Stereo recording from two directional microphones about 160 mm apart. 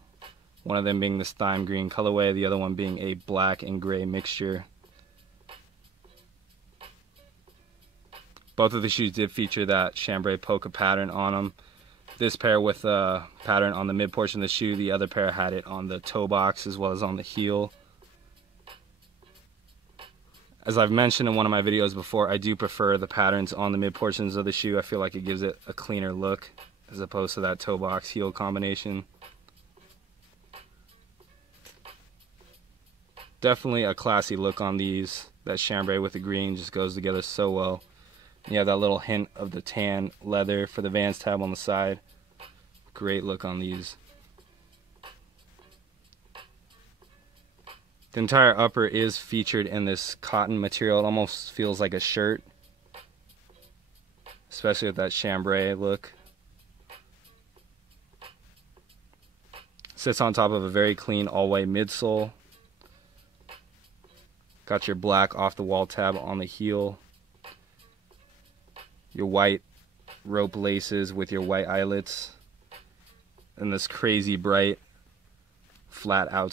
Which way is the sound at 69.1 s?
20° right (ahead or behind).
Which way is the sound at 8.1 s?
30° right (ahead or behind).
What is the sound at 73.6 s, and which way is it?
Speech, 20° right (ahead or behind).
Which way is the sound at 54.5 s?
20° right (ahead or behind).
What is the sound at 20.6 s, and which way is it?
Speech, 25° right (ahead or behind).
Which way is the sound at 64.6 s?
20° right (ahead or behind).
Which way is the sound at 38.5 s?
25° right (ahead or behind).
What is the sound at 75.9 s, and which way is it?
Speech, 20° right (ahead or behind).